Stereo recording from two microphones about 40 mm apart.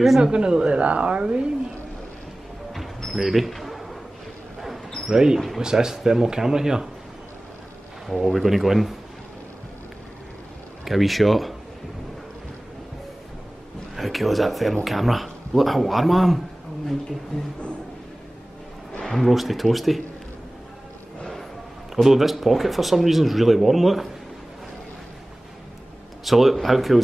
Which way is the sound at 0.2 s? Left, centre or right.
Right.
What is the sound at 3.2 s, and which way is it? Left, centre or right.
Speech, centre.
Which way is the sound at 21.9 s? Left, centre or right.
Centre.